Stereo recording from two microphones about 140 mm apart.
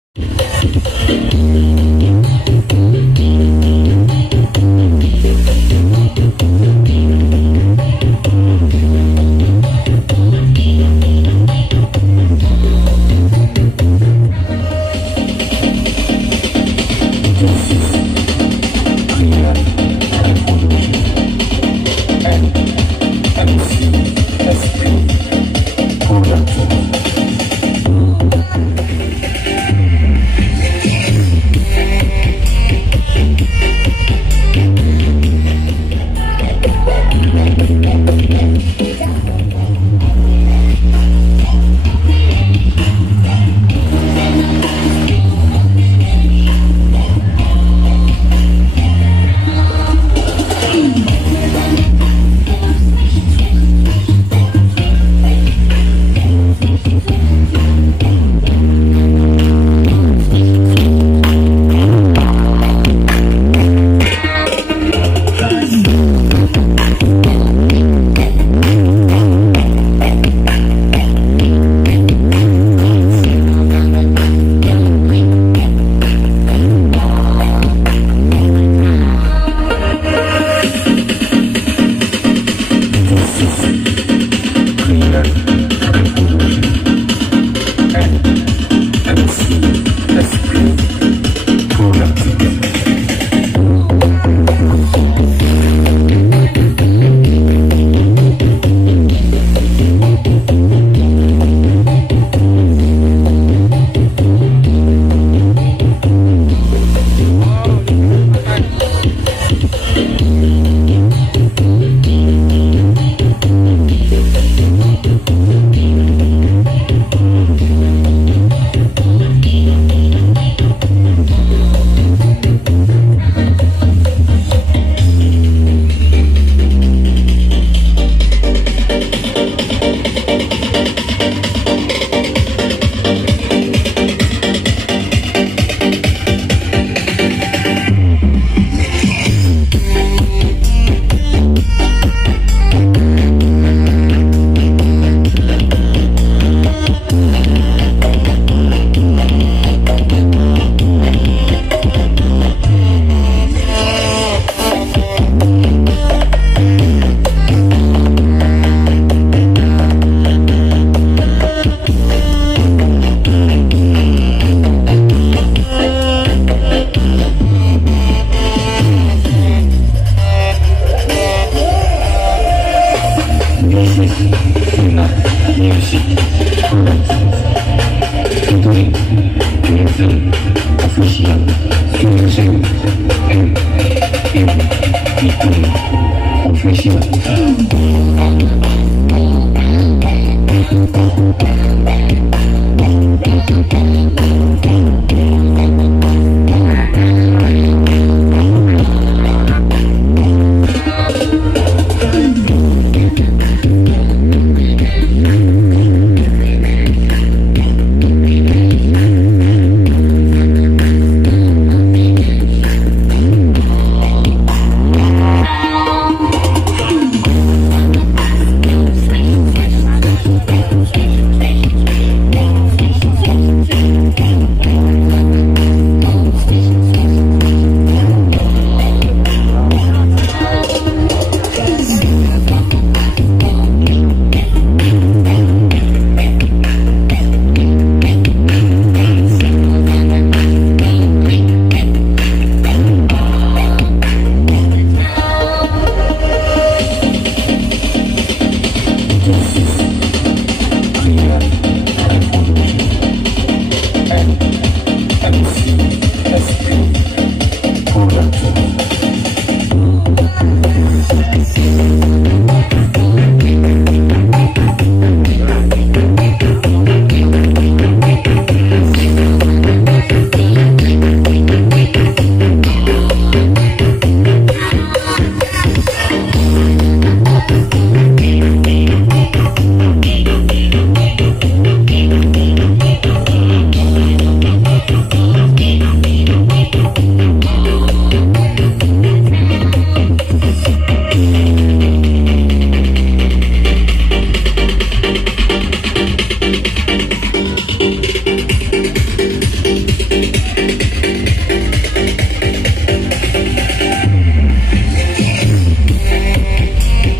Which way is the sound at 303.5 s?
90° left.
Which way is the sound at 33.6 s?
55° left (ahead or behind).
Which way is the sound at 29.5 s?
90° left.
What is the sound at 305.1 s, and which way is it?
Music, 90° left.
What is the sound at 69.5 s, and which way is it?
Music, 10° left (ahead or behind).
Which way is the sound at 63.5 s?
15° left (ahead or behind).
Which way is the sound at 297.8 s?
45° left (ahead or behind).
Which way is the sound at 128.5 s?
10° left (ahead or behind).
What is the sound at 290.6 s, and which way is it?
Music, centre (ahead or behind).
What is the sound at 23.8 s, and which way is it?
Music, 30° left (ahead or behind).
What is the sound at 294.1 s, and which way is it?
Music, centre (ahead or behind).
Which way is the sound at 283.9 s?
5° right (ahead or behind).